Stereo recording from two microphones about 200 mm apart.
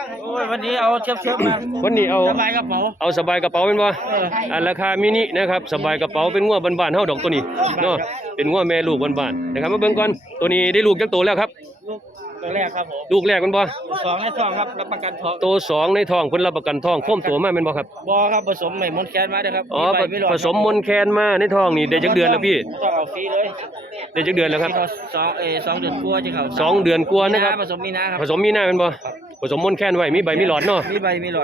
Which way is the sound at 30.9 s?
55° right (ahead or behind).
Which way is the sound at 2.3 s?
45° right (ahead or behind).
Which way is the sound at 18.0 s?
40° right (ahead or behind).